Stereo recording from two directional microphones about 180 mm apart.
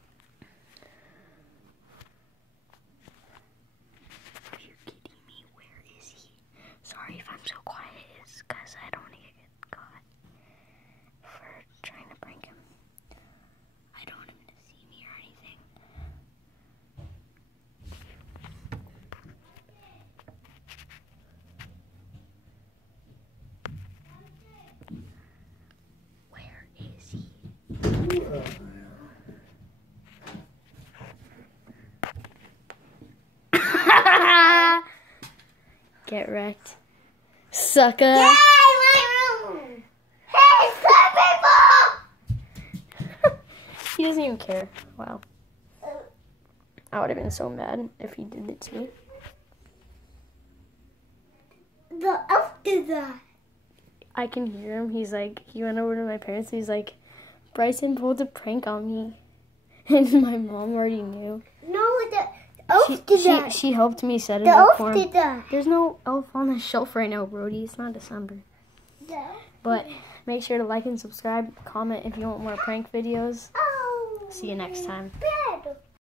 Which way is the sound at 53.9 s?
10° left (ahead or behind).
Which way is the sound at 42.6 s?
15° left (ahead or behind).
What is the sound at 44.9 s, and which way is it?
Speech, 5° left (ahead or behind).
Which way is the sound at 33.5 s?
5° left (ahead or behind).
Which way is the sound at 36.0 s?
15° left (ahead or behind).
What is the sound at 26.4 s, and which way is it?
Music, 5° right (ahead or behind).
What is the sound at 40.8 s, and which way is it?
Child singing, 10° right (ahead or behind).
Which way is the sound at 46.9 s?
5° left (ahead or behind).